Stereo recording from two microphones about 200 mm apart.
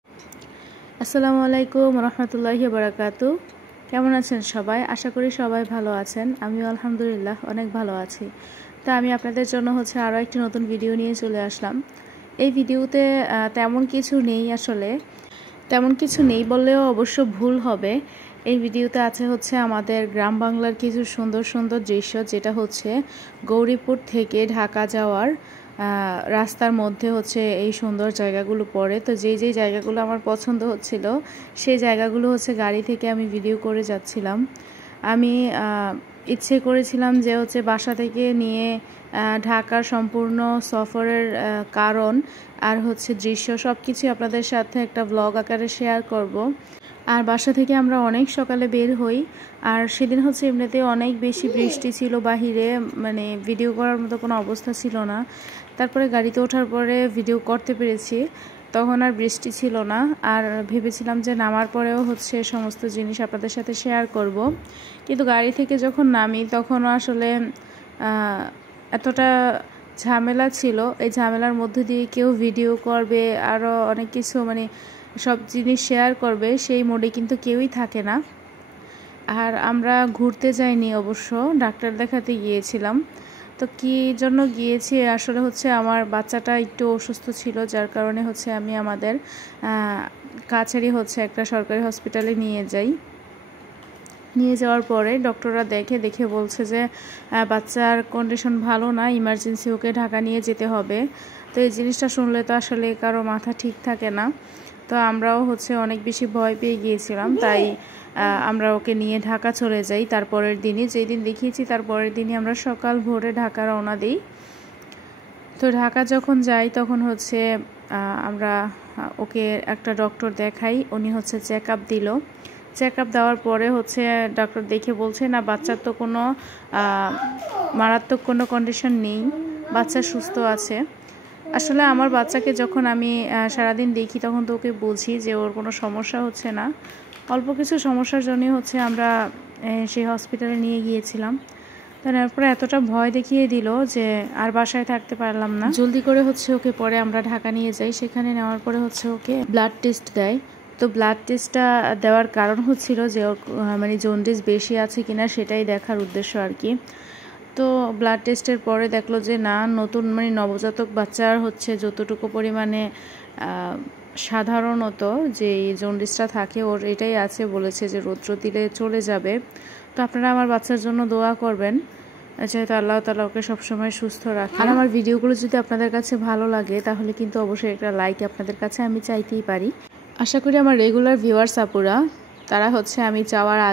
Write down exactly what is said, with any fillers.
আসসালামু আলাইকুম রহমতুল্লাহি বারাকাতু। কেমন আছেন সবাই? আশা করি সবাই ভালো আছেন। আমিও আলহামদুলিল্লাহ অনেক ভালো আছি। তা আমি আপনাদের জন্য হচ্ছে আরও একটি নতুন ভিডিও নিয়ে চলে আসলাম। এই ভিডিওতে তেমন কিছু নেই, আসলে তেমন কিছু নেই বললেও অবশ্য ভুল হবে। এই ভিডিওতে আছে হচ্ছে আমাদের গ্রাম বাংলার কিছু সুন্দর সুন্দর দৃশ্য, যেটা হচ্ছে গৌরীপুর থেকে ঢাকা যাওয়ার রাস্তার মধ্যে হচ্ছে এই সুন্দর জায়গাগুলো পড়ে। তো যেই যেই জায়গাগুলো আমার পছন্দ হচ্ছিল সেই জায়গাগুলো হচ্ছে গাড়ি থেকে আমি ভিডিও করে যাচ্ছিলাম। আমি ইচ্ছে করেছিলাম যে হচ্ছে বাসা থেকে নিয়ে ঢাকার সম্পূর্ণ সফরের কারণ আর হচ্ছে দৃশ্য সব কিছু আপনাদের সাথে একটা ব্লগ আকারে শেয়ার করব। আর বাসা থেকে আমরা অনেক সকালে বের হই, আর সেদিন হচ্ছে এমনিতে অনেক বেশি বৃষ্টি ছিল বাহিরে, মানে ভিডিও করার মতো কোনো অবস্থা ছিল না। তারপরে গাড়িতে ওঠার পরে ভিডিও করতে পেরেছি, তখন আর বৃষ্টি ছিল না। আর ভেবেছিলাম যে নামার পরেও হচ্ছে সমস্ত জিনিস আপনাদের সাথে শেয়ার করব, কিন্তু গাড়ি থেকে যখন নামি তখনও আসলে এতটা ঝামেলা ছিল। এই ঝামেলার মধ্যে দিয়ে কেউ ভিডিও করবে, আরও অনেক কিছু মানে সব জিনিস শেয়ার করবে, সেই মোডে কিন্তু কেউই থাকে না। আর আমরা ঘুরতে যাইনি, অবশ্য ডাক্তার দেখাতে গিয়েছিলাম। তো কী জন্য গিয়েছি আসলে হচ্ছে আমার বাচ্চাটা একটু অসুস্থ ছিল, যার কারণে হচ্ছে আমি আমাদের কাছেরই হচ্ছে একটা সরকারি হসপিটালে নিয়ে যাই। নিয়ে যাওয়ার পরে ডক্টররা দেখে দেখে বলছে যে বাচ্চার কন্ডিশন ভালো না, ইমার্জেন্সি ওকে ঢাকা নিয়ে যেতে হবে। তো এই জিনিসটা শুনলে তো আসলে কারো মাথা ঠিক থাকে না। তো আমরাও হচ্ছে অনেক বেশি ভয় পেয়ে গিয়েছিলাম, তাই আমরা ওকে নিয়ে ঢাকা চলে যাই। তারপরের দিনই, যেই দিন দেখিয়েছি তারপরের দিনই আমরা সকাল ভোরে ঢাকা রওনা দিই। তো ঢাকা যখন যাই তখন হচ্ছে আমরা ওকে একটা ডক্টর দেখাই, উনি হচ্ছে চেক আপ দিল। চেক আপ দেওয়ার পরে হচ্ছে ডক্টর দেখে বলছে না, বাচ্চার তো কোনো মারাত্মক কোনো কন্ডিশন নেই, বাচ্চা সুস্থ আছে। আসলে আমার বাচ্চাকে যখন আমি সারাদিন দেখি তখন তো ওকে বুঝি যে ওর কোনো সমস্যা হচ্ছে না। অল্প কিছু সমস্যার জন্যই হচ্ছে আমরা সেই হসপিটালে নিয়ে গিয়েছিলাম। তারপরে এতটা ভয় দেখিয়ে দিল যে আর বাসায় থাকতে পারলাম না। জলদি করে হচ্ছে ওকে পরে আমরা ঢাকা নিয়ে যাই। সেখানে নেওয়ার পরে হচ্ছে ওকে ব্লাড টেস্ট দেয়। তো ব্লাড টেস্টটা দেওয়ার কারণ হচ্ছিল যে ওর মানে জন্ডিস বেশি আছে কিনা সেটাই দেখার উদ্দেশ্য আর কি। তো ব্লাড টেস্টের পরে দেখলো যে না, নতুন মানে নবজাতক বাচ্চার হচ্ছে যতটুকু পরিমাণে সাধারণত যে জন্ডিসটা থাকে ওর এটাই আছে, বলেছে যে রৌদ্র দিলে চলে যাবে। তো আপনারা আমার বাচ্চার জন্য দোয়া করবেন, যেহেতু আল্লাহ তাআলা ওকে সবসময় সুস্থ রাখে। আর আমার ভিডিওগুলো যদি আপনাদের কাছে ভালো লাগে তাহলে কিন্তু অবশ্যই একটা লাইক আপনাদের কাছে আমি চাইতেই পারি। আশা করি আমার রেগুলার ভিউয়ার্স আপুরা, তারা হচ্ছে আমি চাওয়ার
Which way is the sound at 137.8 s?
10° right (ahead or behind).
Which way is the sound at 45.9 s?
10° right (ahead or behind).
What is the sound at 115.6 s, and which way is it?
A woman's voice, 20° right (ahead or behind).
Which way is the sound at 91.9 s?
15° right (ahead or behind).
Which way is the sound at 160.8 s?
10° right (ahead or behind).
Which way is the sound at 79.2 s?
20° right (ahead or behind).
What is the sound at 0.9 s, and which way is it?
Speech, 15° right (ahead or behind).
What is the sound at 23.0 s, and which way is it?
Speech, 15° right (ahead or behind).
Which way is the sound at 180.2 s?
25° right (ahead or behind).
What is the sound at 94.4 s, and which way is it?
A woman's voice, 15° right (ahead or behind).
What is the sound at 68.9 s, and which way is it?
A woman's voice, 15° right (ahead or behind).